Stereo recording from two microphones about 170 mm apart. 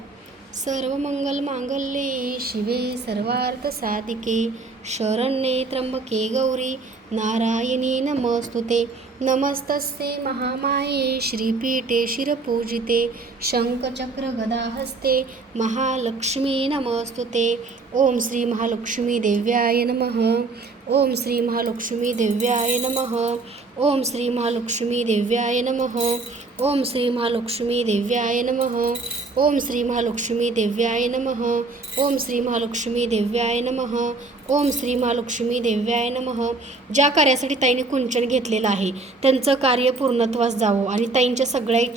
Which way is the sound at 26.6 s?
35° right (ahead or behind).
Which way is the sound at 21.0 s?
70° right (ahead or behind).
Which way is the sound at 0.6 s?
45° right (ahead or behind).